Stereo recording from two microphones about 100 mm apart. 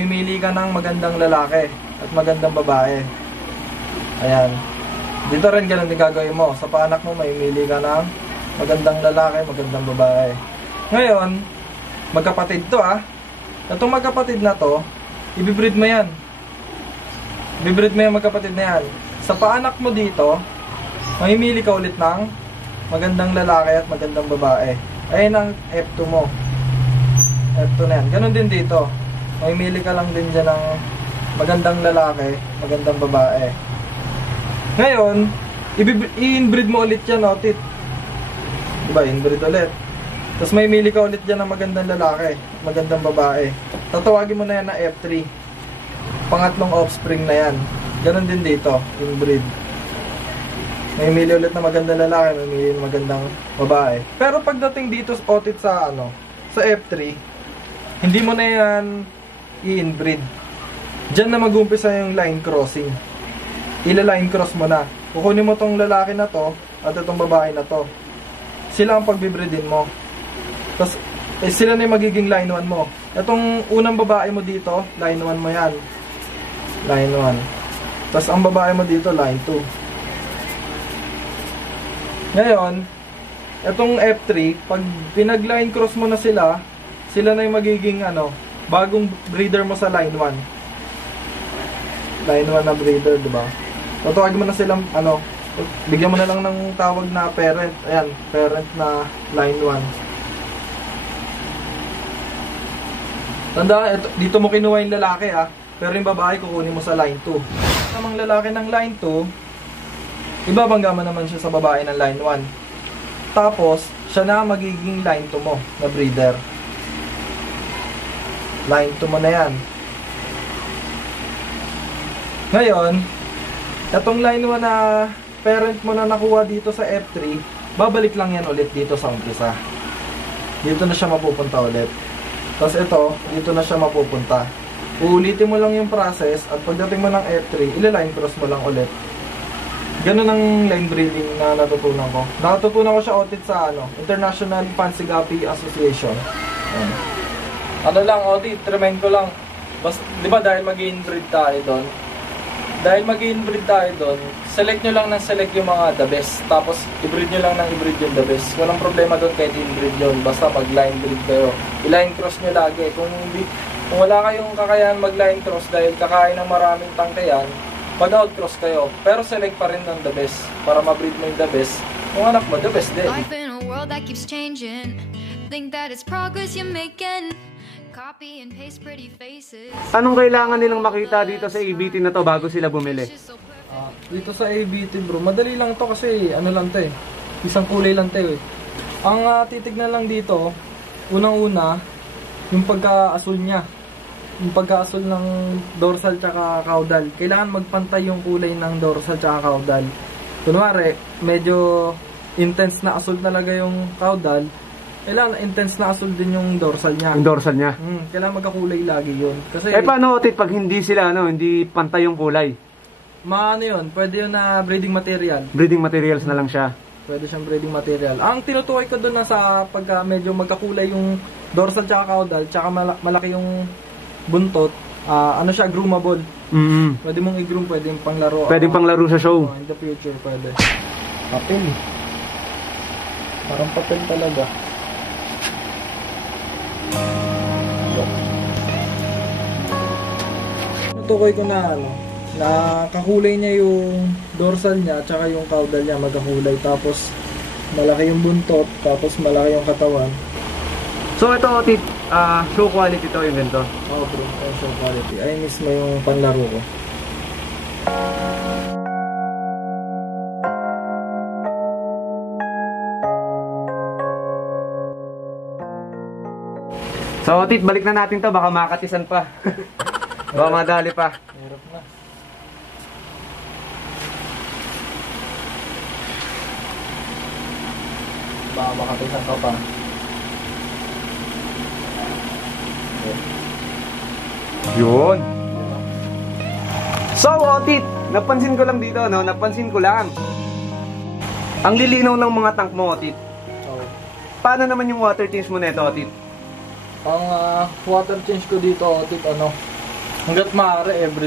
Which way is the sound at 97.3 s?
20° right (ahead or behind).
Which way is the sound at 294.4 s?
20° left (ahead or behind).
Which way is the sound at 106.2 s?
15° right (ahead or behind).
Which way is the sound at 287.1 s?
15° left (ahead or behind).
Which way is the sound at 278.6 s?
20° left (ahead or behind).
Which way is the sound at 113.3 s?
15° right (ahead or behind).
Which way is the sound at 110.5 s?
15° right (ahead or behind).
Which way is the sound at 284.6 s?
15° left (ahead or behind).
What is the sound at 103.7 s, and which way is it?
Speech, 20° right (ahead or behind).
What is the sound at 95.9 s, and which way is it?
Speech, 20° right (ahead or behind).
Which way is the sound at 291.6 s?
20° left (ahead or behind).